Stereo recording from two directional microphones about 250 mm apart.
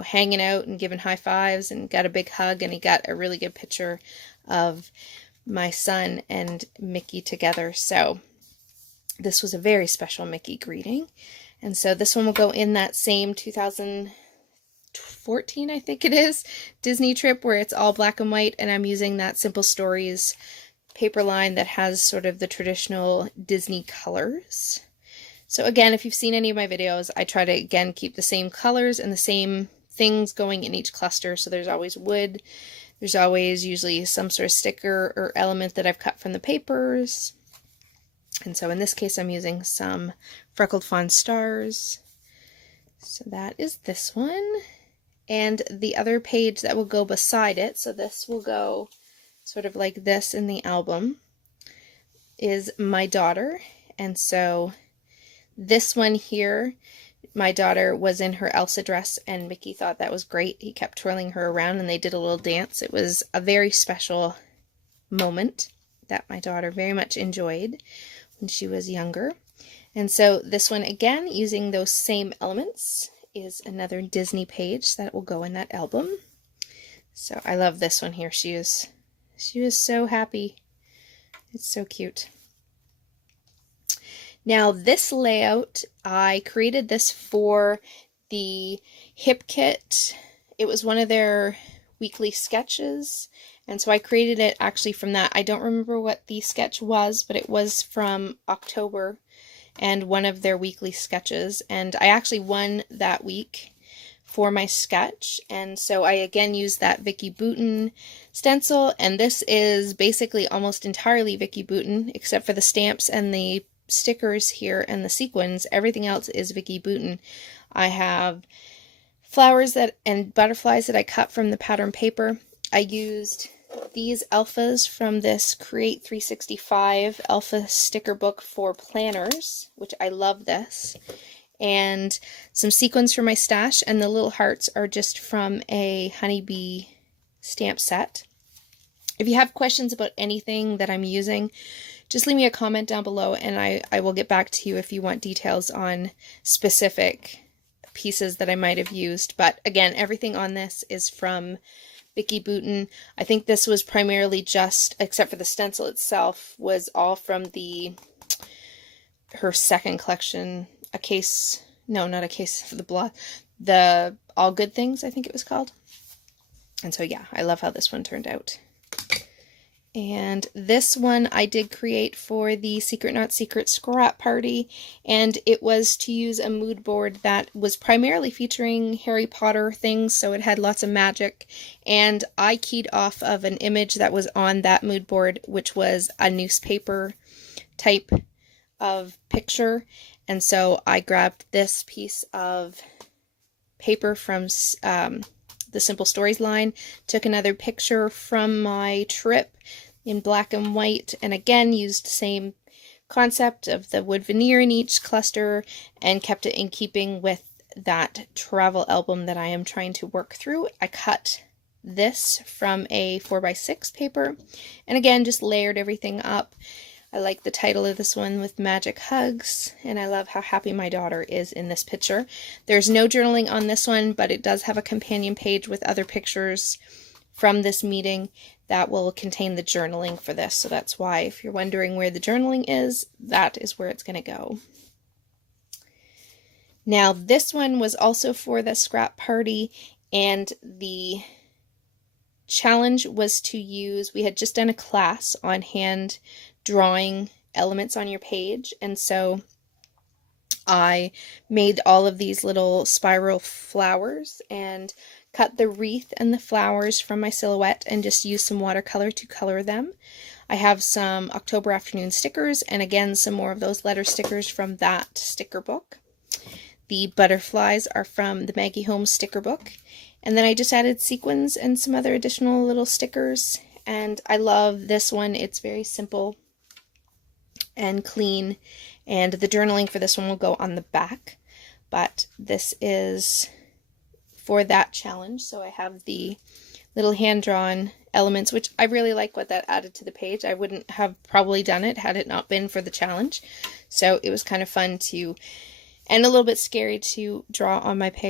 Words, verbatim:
hanging out and giving high fives and got a big hug, and he got a really good picture of my son and Mickey together. So this was a very special Mickey greeting. And so this one will go in that same two thousand fourteen, I think it is, Disney trip where it's all black and white, and I'm using that Simple Stories paper line that has sort of the traditional Disney colors. So again, if you've seen any of my videos, I try to, again, keep the same colors and the same things going in each cluster. So there's always wood, there's always usually some sort of sticker or element that I've cut from the papers. And so in this case, I'm using some Freckled Fawn stars. So that is this one. And the other page that will go beside it, so this will go sort of like this in the album, is my daughter. And so this one here, my daughter was in her Elsa dress, and Mickey thought that was great. He kept twirling her around, and they did a little dance. It was a very special moment that my daughter very much enjoyed when she was younger. And so this one, again, using those same elements, is another Disney page that will go in that album. So I love this one here. She is, she was so happy. It's so cute. Now this layout, I created this for the Hip Kit. It was one of their weekly sketches, and so I created it actually from that. I don't remember what the sketch was, but it was from October and one of their weekly sketches, and I actually won that week for my sketch. And so I again used that Vicki Boutin stencil, and this is basically almost entirely Vicki Boutin except for the stamps and the stickers here and the sequins. Everything else is Vicki Boutin. I have flowers that and butterflies that I cut from the pattern paper. I used these alphas from this Create three sixty-five alpha sticker book for planners, which I love this, and some sequins for my stash, and the little hearts are just from a honeybee stamp set. If you have questions about anything that I'm using, just leave me a comment down below, and I, I will get back to you if you want details on specific pieces that I might have used. But again, everything on this is from Vicki Boutin. I think this was primarily just, except for the stencil itself, was all from the her second collection, a case, no, not a case for the blood, the All Good Things, I think it was called. And so yeah, I love how this one turned out. And this one I did create for the Secret Not Secret Scrap Party, and it was to use a mood board that was primarily featuring Harry Potter things, so it had lots of magic, and I keyed off of an image that was on that mood board, which was a newspaper type of picture, and so I grabbed this piece of paper from um, the Simple Stories line, took another picture from my trip in black and white, and again used the same concept of the wood veneer in each cluster and kept it in keeping with that travel album that I am trying to work through. I cut this from a four by six paper, and again just layered everything up. I like the title of this one with Magic Hugs, and I love how happy my daughter is in this picture. There's no journaling on this one, but it does have a companion page with other pictures from this meeting that will contain the journaling for this. So that's why, if you're wondering where the journaling is, that is where it's going to go. Now, this one was also for the scrap party, and the challenge was to use, we had just done a class on hand drawing elements on your page, and so I made all of these little spiral flowers and cut the wreath and the flowers from my silhouette and just used some watercolor to color them. I have some October Afternoon stickers, and again some more of those letter stickers from that sticker book. The butterflies are from the Maggie Holmes sticker book, and then I just added sequins and some other additional little stickers, and I love this one. It's very simple and clean, and the journaling for this one will go on the back, but this is for that challenge. So I have the little hand-drawn elements, which I really like what that added to the page. I wouldn't have probably done it had it not been for the challenge, so it was kind of fun to, and a little bit scary to draw on my page.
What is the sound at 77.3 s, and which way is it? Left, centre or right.
Speech, left.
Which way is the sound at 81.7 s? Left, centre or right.
Left.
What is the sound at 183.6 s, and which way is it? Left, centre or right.
Speech, left.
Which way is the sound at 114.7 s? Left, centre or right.
Left.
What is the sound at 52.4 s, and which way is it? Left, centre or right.
Speech, left.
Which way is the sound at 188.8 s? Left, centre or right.
Left.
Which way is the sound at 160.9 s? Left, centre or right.
Left.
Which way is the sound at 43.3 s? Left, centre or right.
Left.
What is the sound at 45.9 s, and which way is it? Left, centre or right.
Speech, left.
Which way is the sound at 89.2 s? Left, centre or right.
Left.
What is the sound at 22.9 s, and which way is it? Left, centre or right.
Speech, left.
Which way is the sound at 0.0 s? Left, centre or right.
Left.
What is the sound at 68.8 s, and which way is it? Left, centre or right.
Speech, left.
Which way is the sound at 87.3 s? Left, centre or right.
Centre.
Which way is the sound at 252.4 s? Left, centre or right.
Left.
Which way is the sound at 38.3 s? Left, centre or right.
Left.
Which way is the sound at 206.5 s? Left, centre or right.
Left.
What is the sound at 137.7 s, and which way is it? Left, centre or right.
Speech, left.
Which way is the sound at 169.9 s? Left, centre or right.
Left.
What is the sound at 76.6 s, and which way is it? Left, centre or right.
Whispering, left.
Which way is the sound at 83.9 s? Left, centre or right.
Left.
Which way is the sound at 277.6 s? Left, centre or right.
Left.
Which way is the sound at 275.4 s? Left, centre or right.
Left.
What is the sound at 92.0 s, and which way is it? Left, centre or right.
Speech, left.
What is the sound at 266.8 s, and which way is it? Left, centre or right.
A woman's voice, left.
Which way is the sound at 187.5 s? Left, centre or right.
Left.